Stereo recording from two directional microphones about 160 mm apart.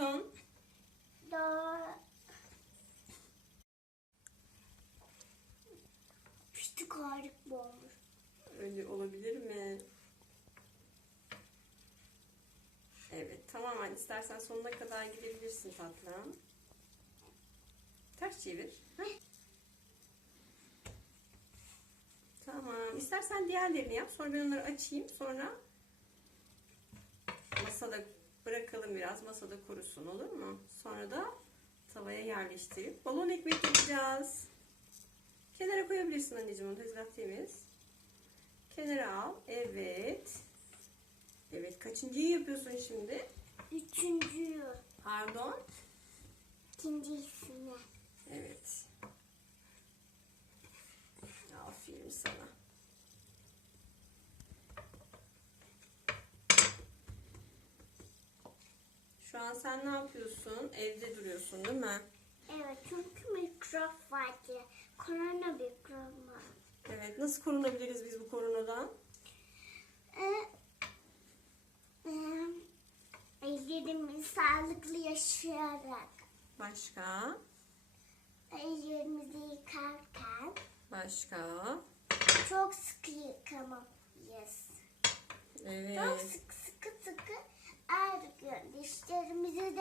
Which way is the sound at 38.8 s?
15° right (ahead or behind).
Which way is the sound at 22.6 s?
15° right (ahead or behind).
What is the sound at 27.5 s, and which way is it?
Dishes, 10° right (ahead or behind).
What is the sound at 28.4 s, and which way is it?
Speech, 15° right (ahead or behind).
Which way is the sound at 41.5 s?
15° right (ahead or behind).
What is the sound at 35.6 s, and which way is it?
Speech, 15° right (ahead or behind).